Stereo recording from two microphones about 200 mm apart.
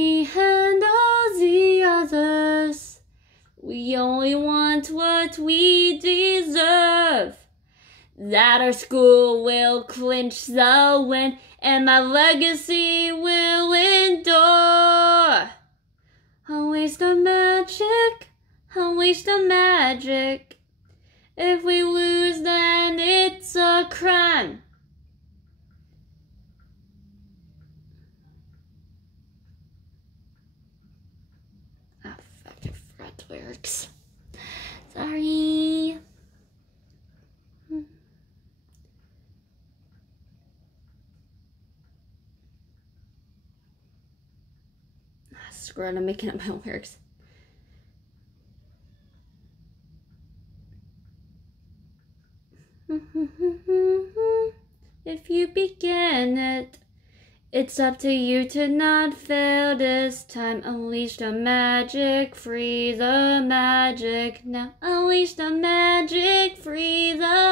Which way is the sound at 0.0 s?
15° right (ahead or behind).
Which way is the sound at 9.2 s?
45° right (ahead or behind).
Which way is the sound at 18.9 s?
10° right (ahead or behind).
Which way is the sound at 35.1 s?
15° right (ahead or behind).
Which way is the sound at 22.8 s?
10° right (ahead or behind).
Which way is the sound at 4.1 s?
15° right (ahead or behind).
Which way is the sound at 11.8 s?
10° right (ahead or behind).